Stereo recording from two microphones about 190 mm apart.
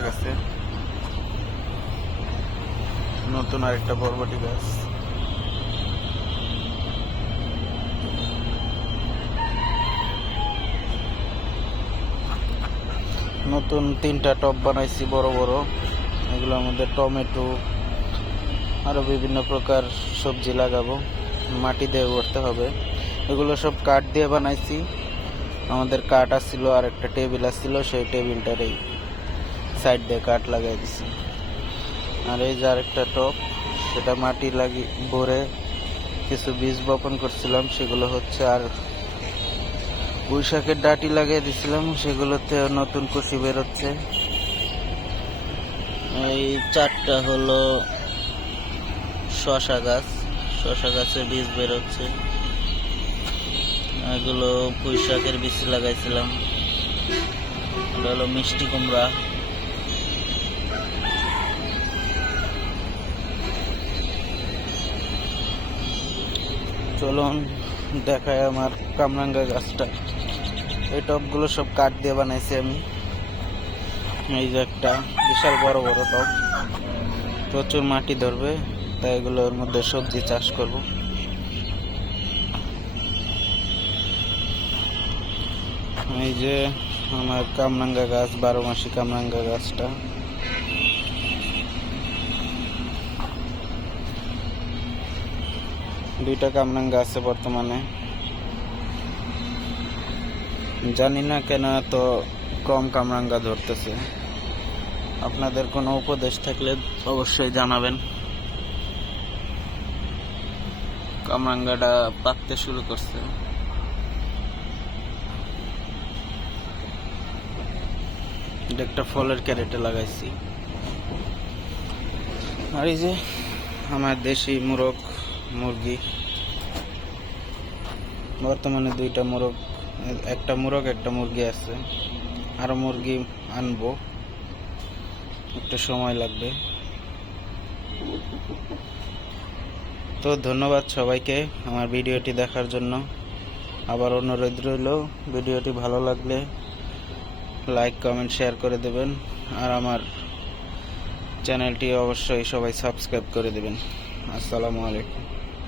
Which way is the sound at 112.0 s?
20° left (ahead or behind).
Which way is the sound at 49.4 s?
Centre (ahead or behind).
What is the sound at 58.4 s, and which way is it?
Speech, centre (ahead or behind).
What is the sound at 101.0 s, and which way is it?
A man's voice, 15° left (ahead or behind).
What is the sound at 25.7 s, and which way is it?
A man's voice, centre (ahead or behind).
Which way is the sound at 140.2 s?
Centre (ahead or behind).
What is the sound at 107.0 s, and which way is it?
Speech, 20° left (ahead or behind).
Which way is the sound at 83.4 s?
65° left (ahead or behind).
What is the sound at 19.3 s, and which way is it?
A man's voice, 5° left (ahead or behind).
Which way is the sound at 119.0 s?
Centre (ahead or behind).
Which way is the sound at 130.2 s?
Centre (ahead or behind).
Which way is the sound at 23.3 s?
Centre (ahead or behind).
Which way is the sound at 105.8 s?
5° right (ahead or behind).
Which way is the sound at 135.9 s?
5° right (ahead or behind).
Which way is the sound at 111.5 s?
10° left (ahead or behind).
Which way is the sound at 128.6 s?
15° right (ahead or behind).